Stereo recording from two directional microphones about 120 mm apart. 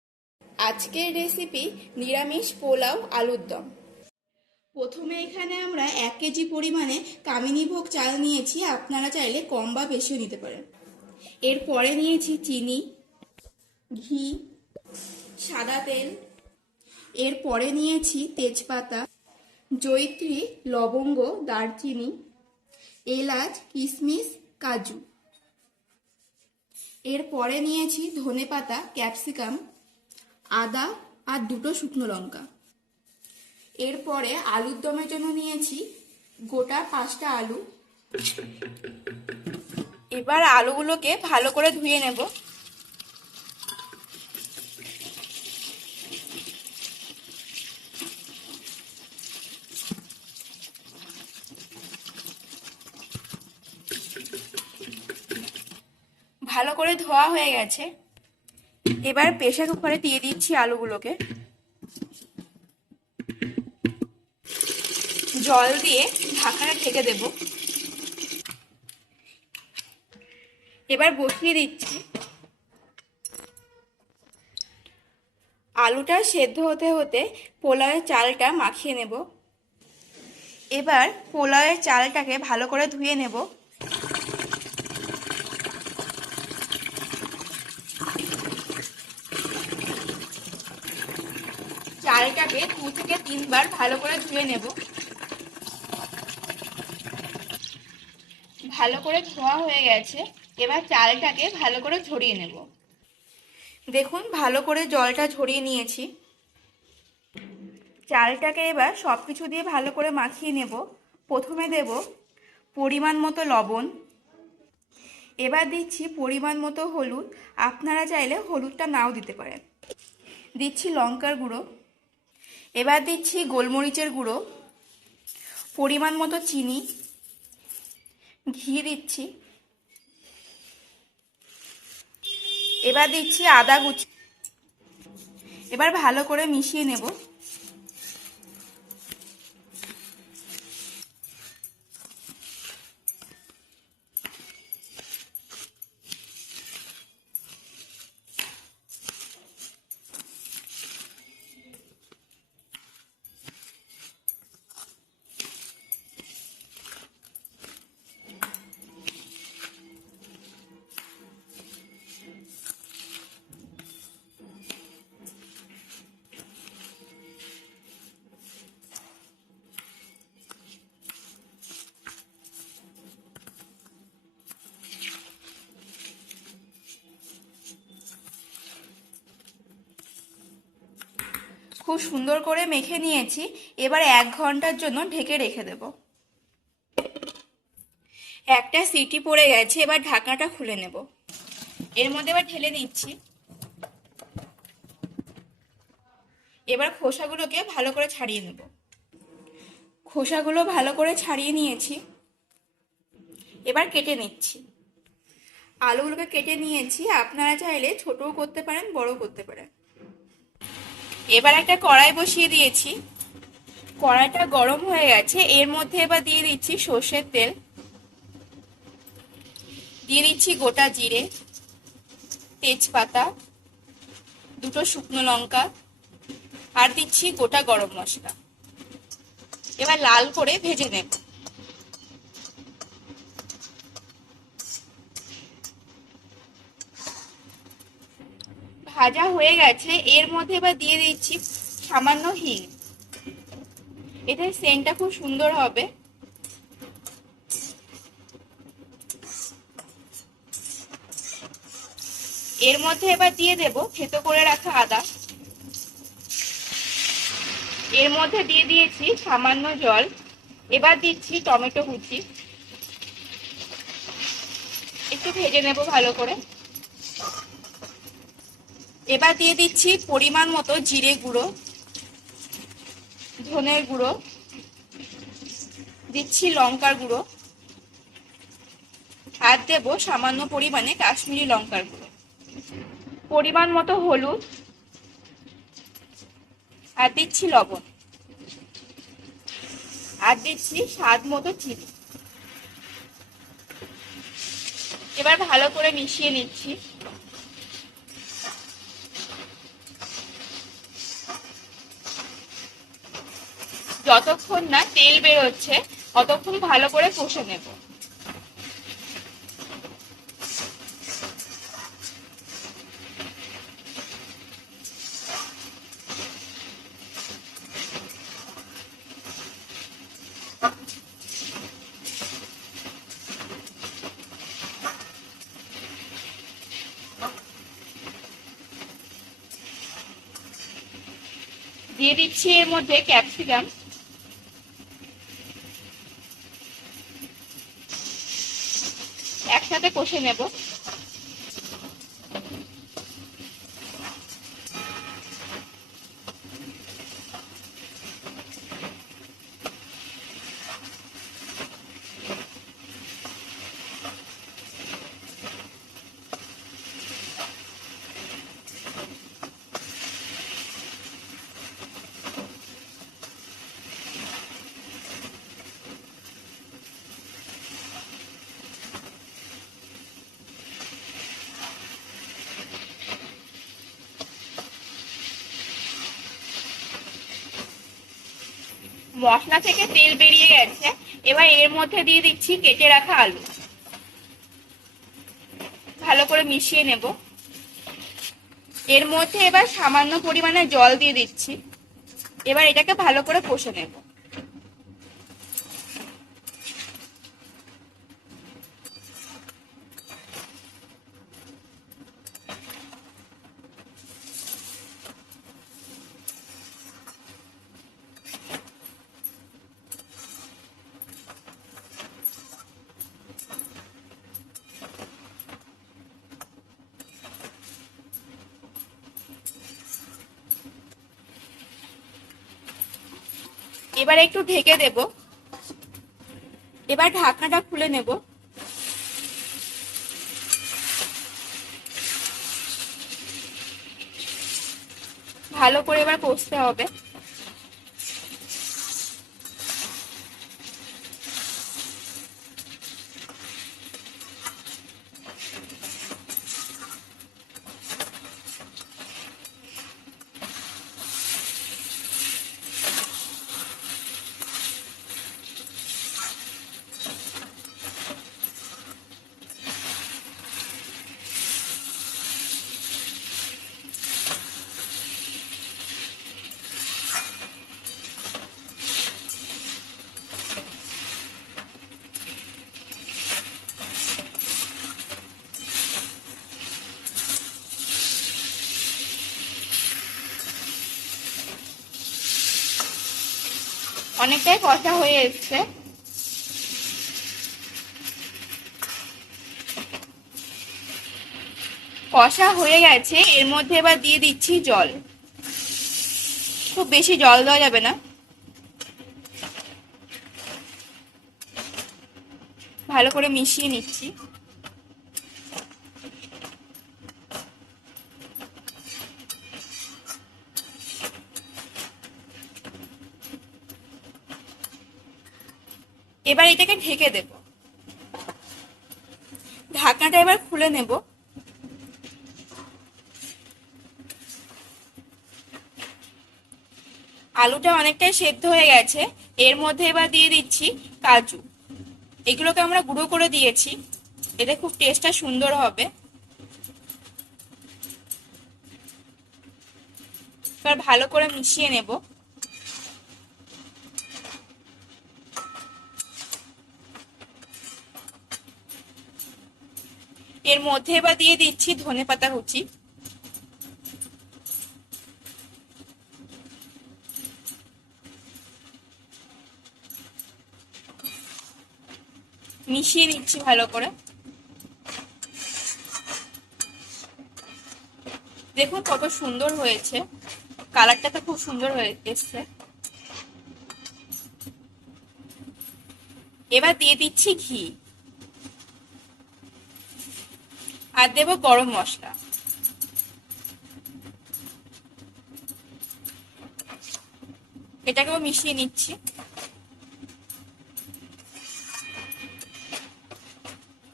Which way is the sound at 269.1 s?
10° left (ahead or behind).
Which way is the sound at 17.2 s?
40° right (ahead or behind).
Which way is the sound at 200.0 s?
10° right (ahead or behind).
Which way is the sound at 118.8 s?
25° right (ahead or behind).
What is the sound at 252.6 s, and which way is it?
Speech, centre (ahead or behind).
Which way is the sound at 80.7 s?
Centre (ahead or behind).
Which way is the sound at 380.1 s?
10° left (ahead or behind).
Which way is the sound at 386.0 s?
5° left (ahead or behind).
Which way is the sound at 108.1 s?
10° right (ahead or behind).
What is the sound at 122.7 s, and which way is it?
A woman's voice, centre (ahead or behind).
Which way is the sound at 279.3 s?
5° left (ahead or behind).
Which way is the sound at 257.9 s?
Centre (ahead or behind).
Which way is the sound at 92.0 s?
Centre (ahead or behind).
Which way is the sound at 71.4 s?
5° right (ahead or behind).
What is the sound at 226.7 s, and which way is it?
A woman's voice, 5° left (ahead or behind).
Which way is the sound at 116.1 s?
20° right (ahead or behind).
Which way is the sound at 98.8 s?
15° right (ahead or behind).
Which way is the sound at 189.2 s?
Centre (ahead or behind).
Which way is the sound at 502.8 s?
5° right (ahead or behind).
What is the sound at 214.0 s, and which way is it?
A woman's voice, 20° left (ahead or behind).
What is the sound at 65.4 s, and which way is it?
A woman's voice, centre (ahead or behind).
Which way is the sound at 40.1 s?
Centre (ahead or behind).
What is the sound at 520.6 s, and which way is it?
A woman's voice, centre (ahead or behind).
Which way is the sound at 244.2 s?
10° right (ahead or behind).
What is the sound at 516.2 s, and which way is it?
A woman's voice, centre (ahead or behind).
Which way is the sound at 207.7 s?
65° right (ahead or behind).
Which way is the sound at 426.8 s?
25° left (ahead or behind).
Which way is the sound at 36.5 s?
40° right (ahead or behind).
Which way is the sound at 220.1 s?
10° left (ahead or behind).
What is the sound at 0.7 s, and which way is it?
A woman's voice, centre (ahead or behind).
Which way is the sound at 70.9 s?
5° right (ahead or behind).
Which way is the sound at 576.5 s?
Centre (ahead or behind).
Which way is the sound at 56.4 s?
Centre (ahead or behind).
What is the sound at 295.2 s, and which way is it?
A woman's voice, 5° right (ahead or behind).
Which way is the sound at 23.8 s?
30° right (ahead or behind).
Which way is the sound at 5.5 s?
45° right (ahead or behind).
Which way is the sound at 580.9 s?
Centre (ahead or behind).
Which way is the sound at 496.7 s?
Centre (ahead or behind).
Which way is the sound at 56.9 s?
10° right (ahead or behind).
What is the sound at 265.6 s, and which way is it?
Speech, centre (ahead or behind).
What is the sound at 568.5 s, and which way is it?
Speech, 5° right (ahead or behind).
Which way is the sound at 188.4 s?
Centre (ahead or behind).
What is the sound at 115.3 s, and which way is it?
Speech, 15° right (ahead or behind).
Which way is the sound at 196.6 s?
Centre (ahead or behind).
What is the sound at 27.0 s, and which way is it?
A woman's voice, 35° right (ahead or behind).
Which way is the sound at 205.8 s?
20° right (ahead or behind).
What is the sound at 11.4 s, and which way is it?
A woman's voice, 40° right (ahead or behind).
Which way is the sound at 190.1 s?
Centre (ahead or behind).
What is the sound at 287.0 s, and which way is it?
A woman's voice, 10° left (ahead or behind).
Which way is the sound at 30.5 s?
35° right (ahead or behind).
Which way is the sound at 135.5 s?
Centre (ahead or behind).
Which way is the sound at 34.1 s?
40° right (ahead or behind).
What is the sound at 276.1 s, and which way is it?
A woman's voice, 10° left (ahead or behind).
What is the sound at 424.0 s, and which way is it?
A woman's voice, centre (ahead or behind).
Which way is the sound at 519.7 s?
Centre (ahead or behind).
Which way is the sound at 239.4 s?
5° right (ahead or behind).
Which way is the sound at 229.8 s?
Centre (ahead or behind).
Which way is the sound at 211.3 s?
Centre (ahead or behind).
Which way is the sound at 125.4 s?
Centre (ahead or behind).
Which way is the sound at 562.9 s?
Centre (ahead or behind).